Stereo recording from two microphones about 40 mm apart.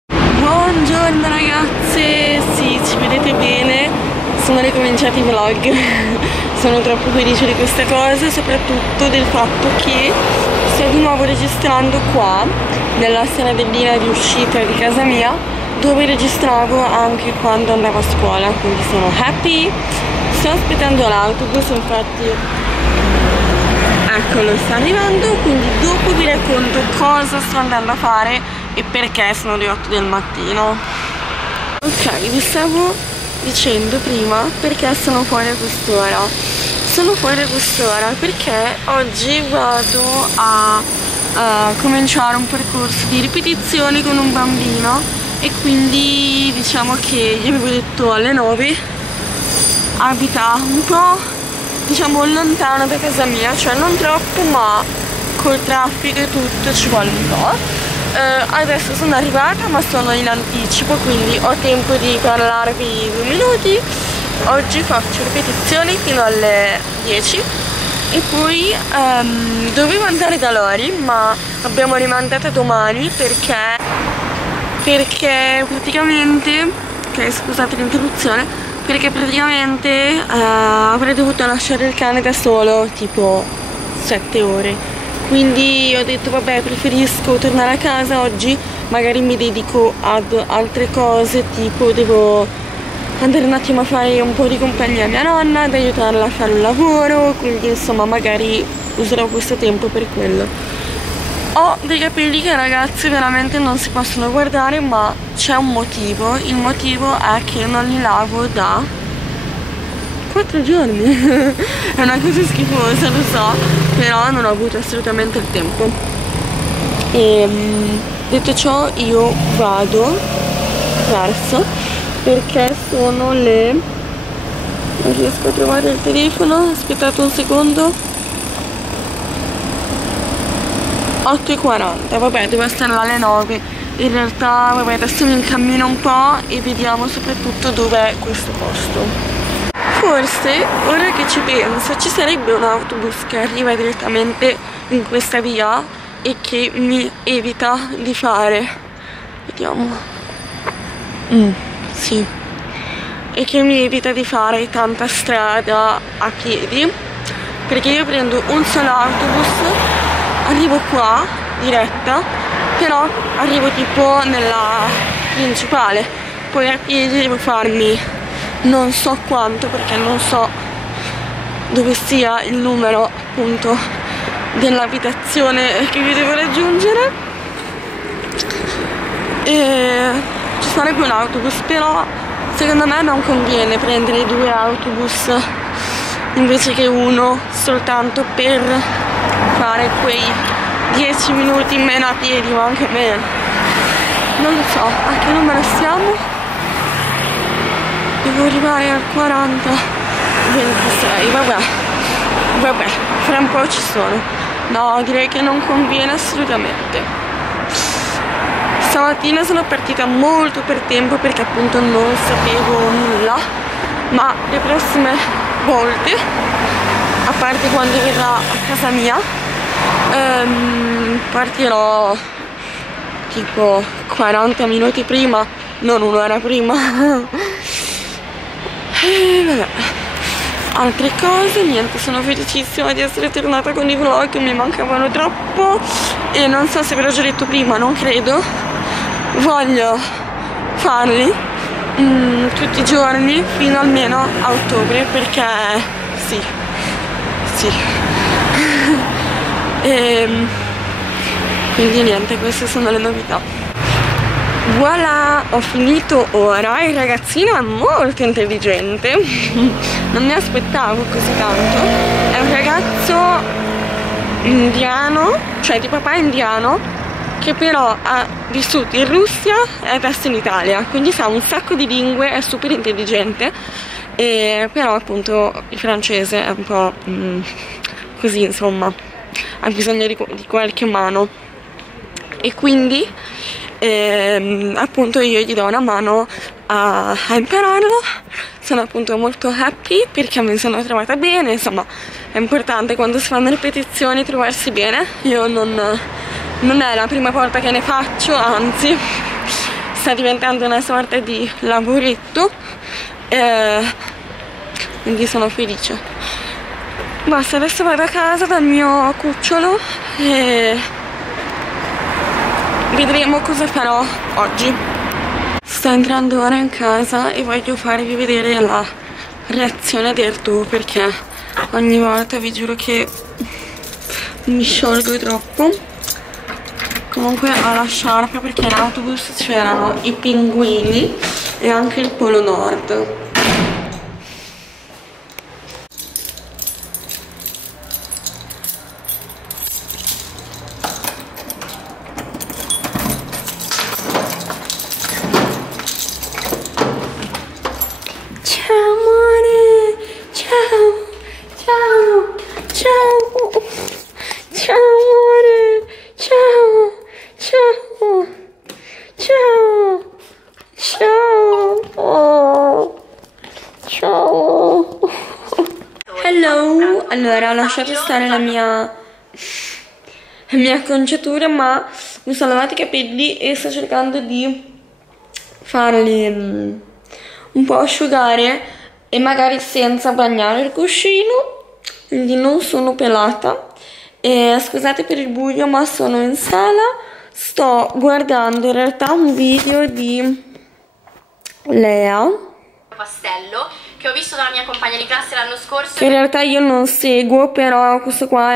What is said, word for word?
Buongiorno ragazze, sì, ci vedete bene, sono ricominciati i vlog. Sono troppo felice di questa cosa, soprattutto del fatto che sto di nuovo registrando qua, nella stradellina di uscita di casa mia, dove registravo anche quando andavo a scuola, quindi sono happy. Sto aspettando l'autobus, infatti eccolo, sta arrivando, quindi dopo vi racconto cosa sto andando a fare e perché sono le otto del mattino. Ok, vi stavo dicendo prima perché sono fuori a quest'ora. Sono fuori a quest'ora perché oggi vado a, a cominciare un percorso di ripetizioni con un bambino e quindi diciamo che gli avevo detto alle nove. Abita un po', diciamo, lontano da casa mia, cioè non troppo, ma col traffico e tutto ci vuole un po'. Uh, adesso sono arrivata, ma sono in anticipo, quindi ho tempo di parlarvi due minuti. Oggi faccio ripetizioni fino alle dieci e poi um, dovevo andare da Lori, ma abbiamo rimandato domani perché perché praticamente ok, scusate l'interruzione, perché praticamente uh, avrei dovuto lasciare il cane da solo tipo sette ore, quindi ho detto vabbè, preferisco tornare a casa oggi, magari mi dedico ad altre cose, tipo devo andare un attimo a fare un po' di compagnia a mia nonna, ad aiutarla a fare un lavoro, quindi insomma magari userò questo tempo per quello. Ho dei capelli che ragazzi veramente non si possono guardare, ma c'è un motivo. Il motivo è che non li lavo da quattro giorni. È una cosa schifosa, lo so, però non ho avuto assolutamente il tempo. E detto ciò io vado verso, perché sono le... non riesco a trovare il telefono, aspettate un secondo. otto e quaranta, vabbè, devo essere alle nove. In realtà vabbè, adesso mi incammino un po' e vediamo soprattutto dov'è questo posto. Forse, ora che ci penso, ci sarebbe un autobus che arriva direttamente in questa via e che mi evita di fare, vediamo, mm. Sì, e che mi evita di fare tanta strada a piedi, perché io prendo un solo autobus, arrivo qua diretta, però arrivo tipo nella principale, poi a piedi devo farmi non so quanto, perché non so dove sia il numero appunto dell'abitazione che vi devo raggiungere, e ci sarebbe un autobus, però secondo me non conviene prendere due autobus invece che uno soltanto per fare quei dieci minuti in meno a piedi, ma anche meno. Non lo so, a che numero siamo? Devo arrivare al quaranta ventisei, vabbè, vabbè, fra un po' ci sono. No, direi che non conviene assolutamente. Stamattina sono partita molto per tempo perché appunto non sapevo nulla, ma le prossime volte, a parte quando verrà a casa mia, ehm, partirò tipo quaranta minuti prima, non un'ora prima. E vabbè, altre cose, niente, sono felicissima di essere tornata con i vlog, mi mancavano troppo e non so se ve l'ho già detto prima, non credo, voglio farli mm, tutti i giorni fino almeno a ottobre, perché sì, sì. E quindi niente, queste sono le novità. Voilà, ho finito ora, il ragazzino è molto intelligente, non mi aspettavo così tanto, è un ragazzo indiano, cioè di papà indiano, che però ha vissuto in Russia e adesso in Italia, quindi sa un sacco di lingue, è super intelligente, e però appunto il francese è un po' mm, così, insomma, ha bisogno di, di qualche mano, e quindi E, appunto io gli do una mano a, a impararlo. Sono appunto molto happy perché mi sono trovata bene, insomma è importante quando si fanno ripetizioni trovarsi bene. Io non, non è la prima volta che ne faccio, anzi sta diventando una sorta di lavoretto, e quindi sono felice. Basta, adesso vado a casa dal mio cucciolo e vedremo cosa farò oggi. Sto entrando ora in casa e voglio farvi vedere la reazione di Artù, perché ogni volta vi giuro che mi sciolgo troppo. Comunque ho la sciarpa perché in autobus c'erano i pinguini e anche il Polo Nord. Hello, allora ho lasciato stare la mia la mia acconciatura, ma mi sono lavati i capelli e sto cercando di farli um, un po' asciugare e magari senza bagnare il cuscino, quindi non sono pelata. E scusate per il buio, ma sono in sala, sto guardando in realtà un video di Lea Pastello che ho visto dalla mia compagna di classe l'anno scorso, che in realtà io non seguo, però questo qua è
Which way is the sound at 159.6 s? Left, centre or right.
Left.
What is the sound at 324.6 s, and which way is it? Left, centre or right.
A woman's voice, centre.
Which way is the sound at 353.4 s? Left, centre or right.
Left.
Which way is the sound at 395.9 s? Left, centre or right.
Centre.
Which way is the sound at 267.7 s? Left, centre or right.
Centre.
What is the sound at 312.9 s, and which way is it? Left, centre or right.
A woman's voice, centre.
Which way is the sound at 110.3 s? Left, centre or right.
Centre.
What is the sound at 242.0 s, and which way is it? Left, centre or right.
Speech, centre.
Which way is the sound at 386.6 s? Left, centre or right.
Centre.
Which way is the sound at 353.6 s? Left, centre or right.
Left.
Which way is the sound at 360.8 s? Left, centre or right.
Centre.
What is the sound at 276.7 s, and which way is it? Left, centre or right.
Speech, left.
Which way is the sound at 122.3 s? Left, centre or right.
Left.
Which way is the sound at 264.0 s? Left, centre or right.
Left.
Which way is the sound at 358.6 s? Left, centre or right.
Left.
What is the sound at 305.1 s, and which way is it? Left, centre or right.
A woman's voice, centre.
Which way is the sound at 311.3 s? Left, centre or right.
Centre.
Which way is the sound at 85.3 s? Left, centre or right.
Centre.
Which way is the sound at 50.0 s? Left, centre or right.
Centre.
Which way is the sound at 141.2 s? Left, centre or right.
Centre.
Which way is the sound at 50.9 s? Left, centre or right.
Centre.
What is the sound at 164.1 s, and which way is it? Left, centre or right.
Speech, centre.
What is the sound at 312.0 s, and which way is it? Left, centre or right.
Vehicle, right.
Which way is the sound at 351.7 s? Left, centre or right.
Centre.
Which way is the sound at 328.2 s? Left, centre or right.
Centre.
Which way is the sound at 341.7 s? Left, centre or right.
Centre.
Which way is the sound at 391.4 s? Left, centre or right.
Centre.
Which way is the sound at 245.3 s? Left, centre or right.
Centre.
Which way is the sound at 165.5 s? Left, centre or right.
Centre.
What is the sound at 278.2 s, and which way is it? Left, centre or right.
Speech, left.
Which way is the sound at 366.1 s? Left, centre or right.
Centre.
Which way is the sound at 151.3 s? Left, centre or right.
Centre.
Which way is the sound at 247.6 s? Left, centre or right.
Centre.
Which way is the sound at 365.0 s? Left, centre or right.
Left.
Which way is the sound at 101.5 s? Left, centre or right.
Centre.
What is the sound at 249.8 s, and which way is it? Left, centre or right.
Speech, centre.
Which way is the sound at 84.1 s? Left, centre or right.
Centre.